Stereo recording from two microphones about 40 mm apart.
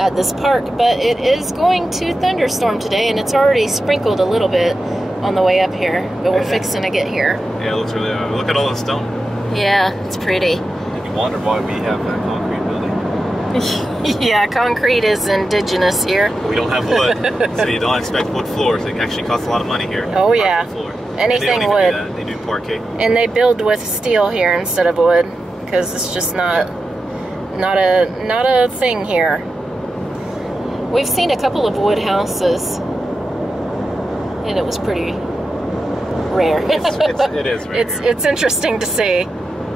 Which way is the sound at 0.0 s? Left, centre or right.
Centre.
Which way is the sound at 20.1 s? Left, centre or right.
Centre.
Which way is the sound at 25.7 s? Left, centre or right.
Right.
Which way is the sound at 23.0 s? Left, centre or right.
Right.